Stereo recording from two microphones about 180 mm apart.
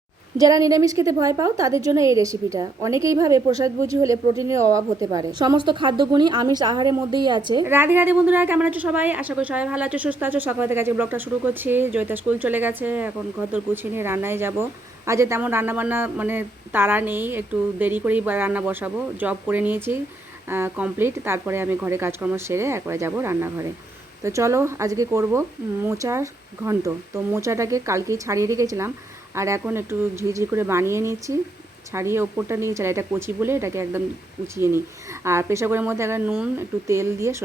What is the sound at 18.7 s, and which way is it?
Speech, 10° right (ahead or behind).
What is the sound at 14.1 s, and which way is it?
A woman's voice, 15° right (ahead or behind).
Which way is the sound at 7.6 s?
10° right (ahead or behind).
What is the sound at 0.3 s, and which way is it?
A woman's voice, 20° right (ahead or behind).